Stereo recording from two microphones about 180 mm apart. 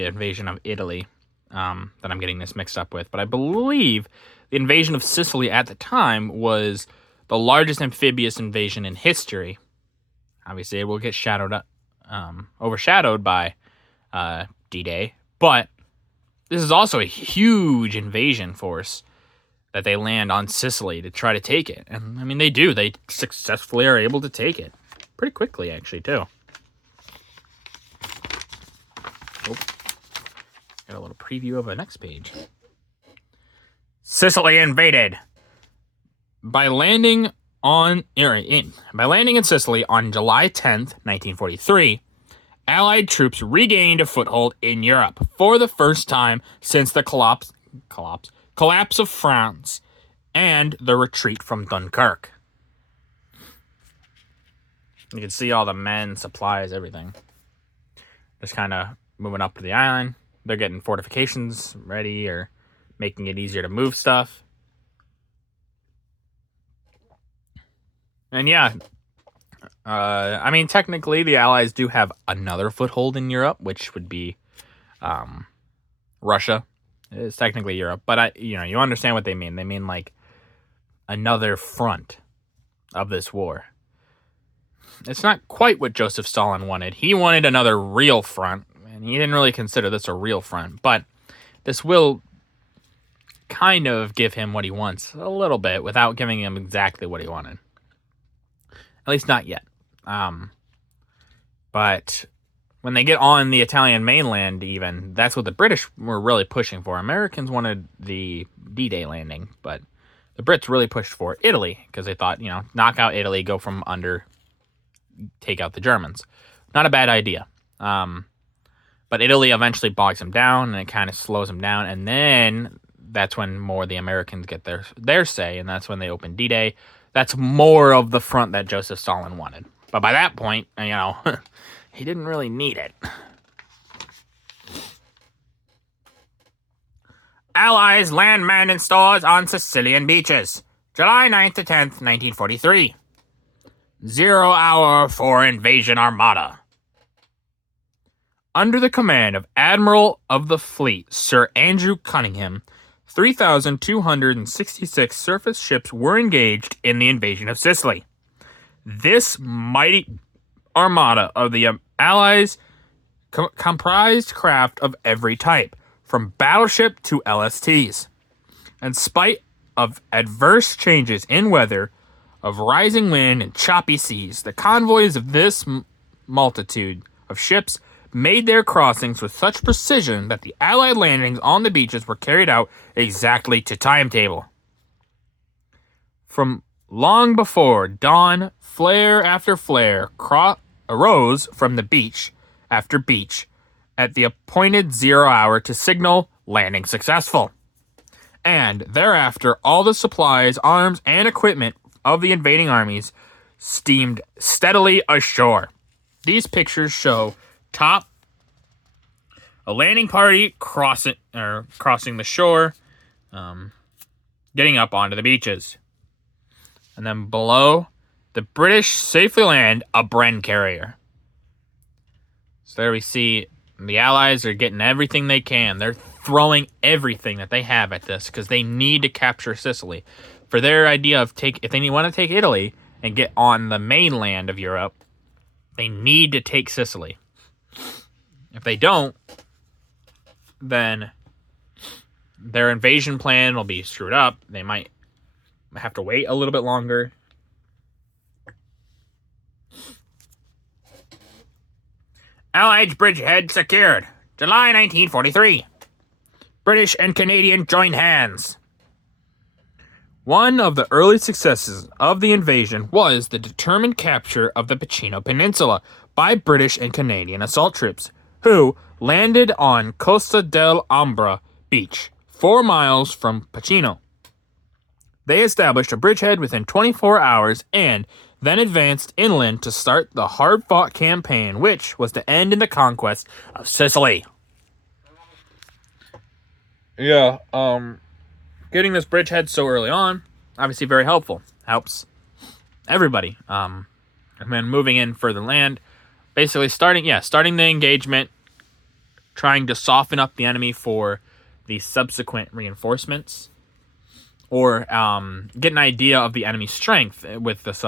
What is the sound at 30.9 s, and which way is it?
Speech, 5° left (ahead or behind).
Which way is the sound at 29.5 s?
20° left (ahead or behind).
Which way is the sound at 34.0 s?
15° left (ahead or behind).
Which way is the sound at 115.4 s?
5° left (ahead or behind).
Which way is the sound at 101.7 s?
10° left (ahead or behind).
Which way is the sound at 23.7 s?
15° right (ahead or behind).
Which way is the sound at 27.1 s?
40° left (ahead or behind).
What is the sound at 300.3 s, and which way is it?
Speech, 10° left (ahead or behind).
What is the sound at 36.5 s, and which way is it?
Speech, 25° left (ahead or behind).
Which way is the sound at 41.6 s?
30° left (ahead or behind).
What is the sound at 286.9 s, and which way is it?
Speech, centre (ahead or behind).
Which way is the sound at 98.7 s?
Centre (ahead or behind).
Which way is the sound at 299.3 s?
Centre (ahead or behind).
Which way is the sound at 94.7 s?
5° left (ahead or behind).